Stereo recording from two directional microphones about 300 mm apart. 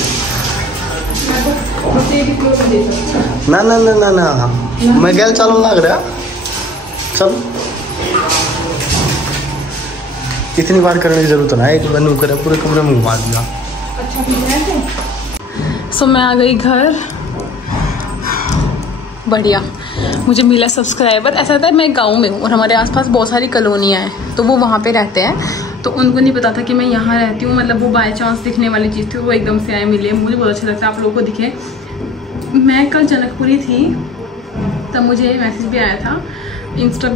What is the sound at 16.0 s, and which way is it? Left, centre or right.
A woman's voice, centre.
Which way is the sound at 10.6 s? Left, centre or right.
Centre.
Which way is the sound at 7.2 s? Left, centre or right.
Centre.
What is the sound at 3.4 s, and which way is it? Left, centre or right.
A man's voice, centre.